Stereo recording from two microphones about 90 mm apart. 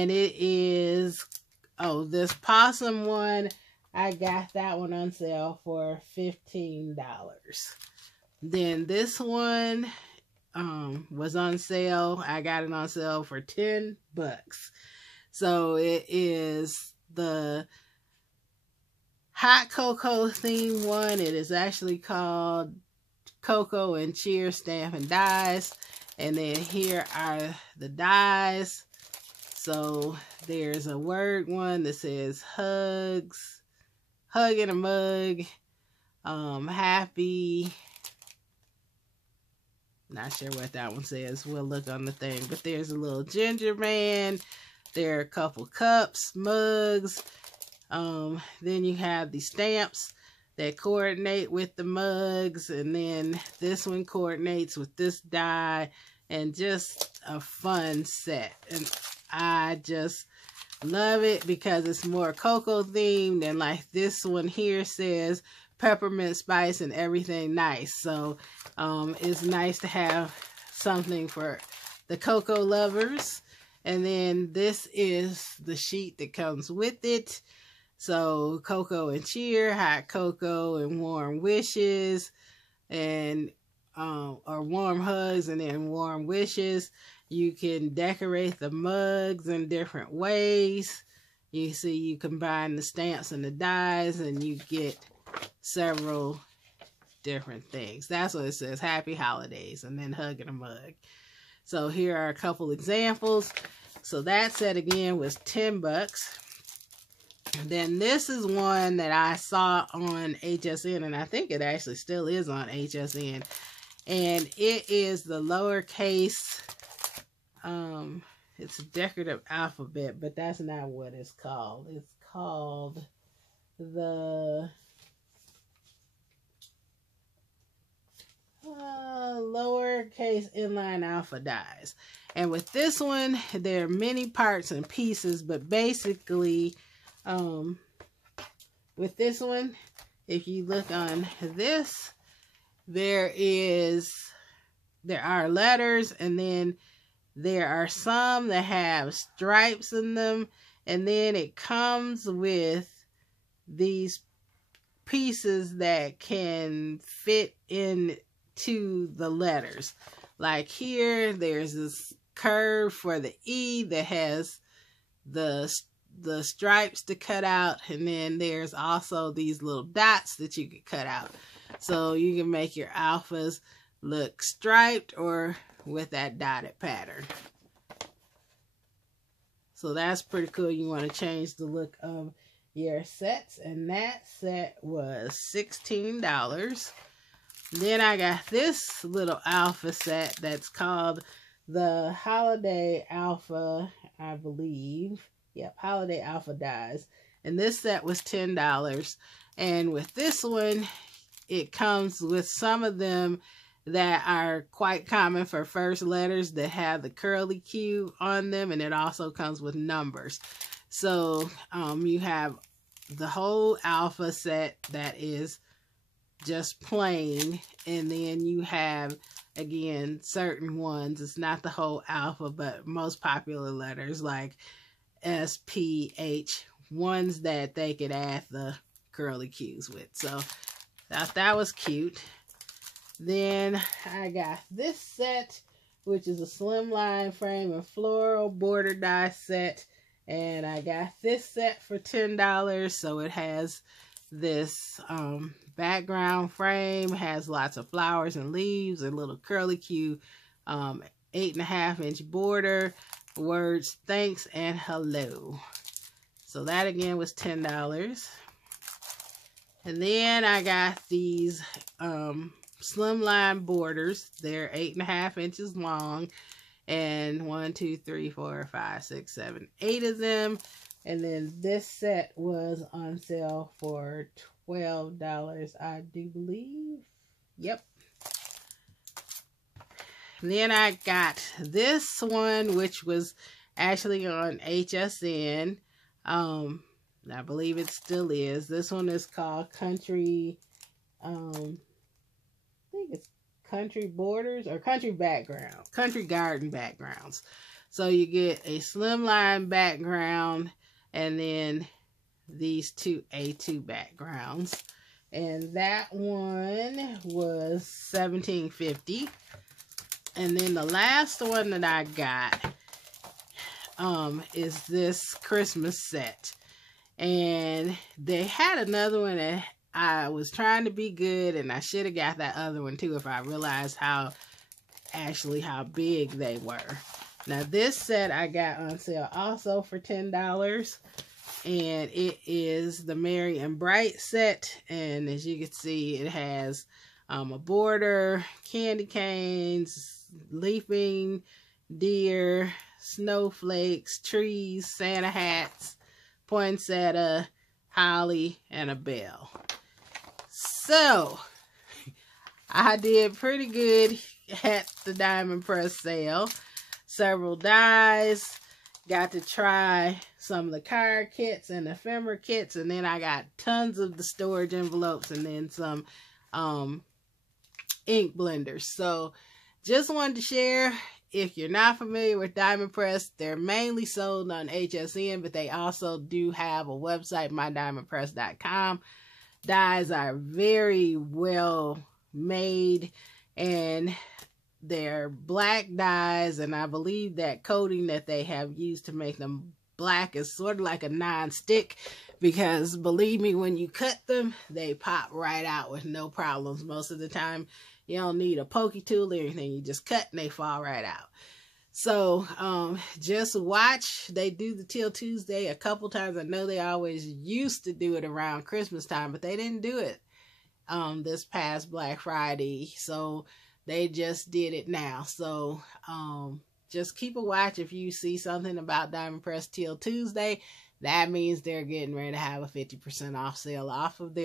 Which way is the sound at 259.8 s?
Centre (ahead or behind).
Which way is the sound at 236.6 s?
55° right (ahead or behind).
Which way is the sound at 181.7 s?
40° right (ahead or behind).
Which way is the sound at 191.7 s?
30° right (ahead or behind).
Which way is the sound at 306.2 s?
45° right (ahead or behind).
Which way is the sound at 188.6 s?
5° right (ahead or behind).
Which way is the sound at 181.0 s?
Centre (ahead or behind).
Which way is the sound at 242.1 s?
15° right (ahead or behind).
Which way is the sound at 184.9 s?
25° right (ahead or behind).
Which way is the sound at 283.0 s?
Centre (ahead or behind).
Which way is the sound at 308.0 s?
15° right (ahead or behind).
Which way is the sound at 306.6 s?
40° right (ahead or behind).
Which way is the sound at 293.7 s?
45° right (ahead or behind).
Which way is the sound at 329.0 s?
35° right (ahead or behind).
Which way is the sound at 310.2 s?
5° right (ahead or behind).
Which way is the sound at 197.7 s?
15° right (ahead or behind).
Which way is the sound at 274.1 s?
55° right (ahead or behind).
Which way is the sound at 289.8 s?
50° right (ahead or behind).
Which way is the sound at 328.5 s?
25° right (ahead or behind).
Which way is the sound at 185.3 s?
5° right (ahead or behind).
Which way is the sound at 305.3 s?
25° right (ahead or behind).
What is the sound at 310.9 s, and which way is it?
Speech, 5° right (ahead or behind).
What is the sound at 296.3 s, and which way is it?
Speech, 10° right (ahead or behind).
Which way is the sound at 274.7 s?
40° right (ahead or behind).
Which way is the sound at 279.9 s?
10° right (ahead or behind).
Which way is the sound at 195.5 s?
35° right (ahead or behind).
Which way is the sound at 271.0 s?
30° right (ahead or behind).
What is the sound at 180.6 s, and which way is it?
Speech, 10° left (ahead or behind).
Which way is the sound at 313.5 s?
5° right (ahead or behind).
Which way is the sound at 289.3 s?
30° right (ahead or behind).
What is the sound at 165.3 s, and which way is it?
Speech, centre (ahead or behind).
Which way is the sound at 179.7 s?
Centre (ahead or behind).